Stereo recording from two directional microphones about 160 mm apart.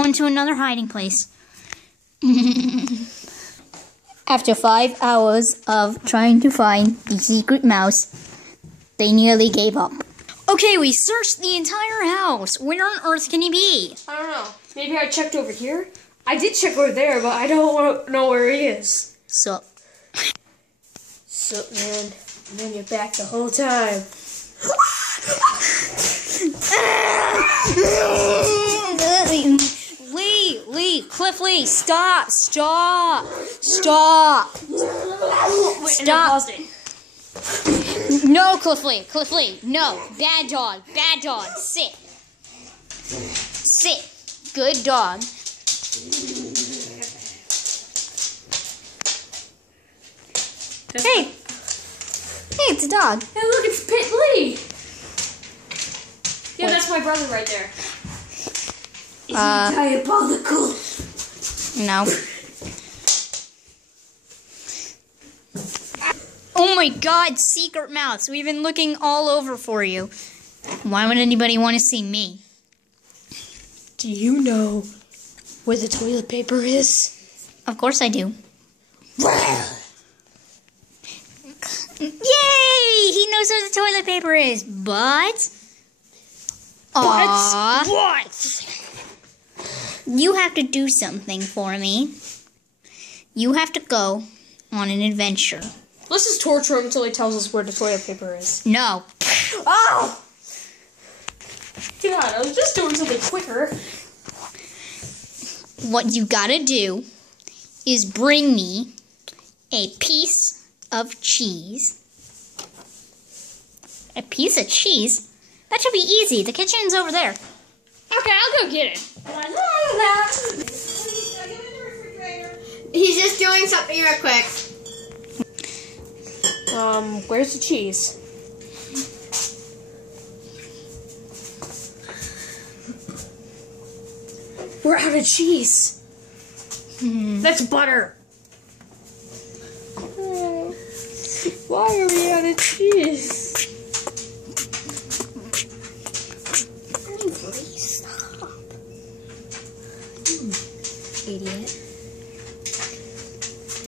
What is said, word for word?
into another hiding place. After five hours of trying to find the secret mouse, they nearly gave up. Okay, we searched the entire house. Where on earth can he be? I don't know. Maybe I checked over here? I did check over there, but I don't know where he is. Sup? Sup, man? I've been your back the whole time. Lee, Lee, Cliff Lee, stop, stop, stop, Wait, stop. No, Cliff Lee, Cliff Lee, no, bad dog, bad dog, sit, sit, good dog. Hey, hey, it's a dog. Hey, look, it's Pit Lee. Yeah, what? That's my brother right there. Is uh, he diabolical? No. Oh my god, secret mouse. We've been looking all over for you. Why would anybody want to see me? Do you know where the toilet paper is? Of course I do. Yay! He knows where the toilet paper is, but... But? What? You have to do something for me. You have to go on an adventure. Let's just torture him until he tells us where the toilet paper is. No. Oh! God, I was just doing something quicker. What you gotta do is bring me a piece of cheese. A piece of cheese? That should be easy. The kitchen's over there. Okay, I'll go get it. He's just doing something real quick. Um, where's the cheese? We're out of cheese. Hmm. That's butter. Why are we out of cheese? Please stop. Idiot.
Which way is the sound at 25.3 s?
5° right (ahead or behind).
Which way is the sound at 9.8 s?
15° right (ahead or behind).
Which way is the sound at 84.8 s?
10° right (ahead or behind).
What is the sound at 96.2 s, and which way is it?
Speech, 25° left (ahead or behind).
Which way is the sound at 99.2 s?
5° right (ahead or behind).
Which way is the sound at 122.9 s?
35° left (ahead or behind).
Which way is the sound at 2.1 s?
5° right (ahead or behind).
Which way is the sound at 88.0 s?
30° left (ahead or behind).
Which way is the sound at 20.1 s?
5° right (ahead or behind).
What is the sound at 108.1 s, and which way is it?
A woman's voice, centre (ahead or behind).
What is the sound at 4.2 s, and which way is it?
A woman's voice, 10° right (ahead or behind).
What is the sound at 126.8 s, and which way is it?
A woman's voice, 35° left (ahead or behind).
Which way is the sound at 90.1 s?
10° right (ahead or behind).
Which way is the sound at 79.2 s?
30° left (ahead or behind).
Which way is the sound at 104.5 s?
Centre (ahead or behind).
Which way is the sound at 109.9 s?
10° right (ahead or behind).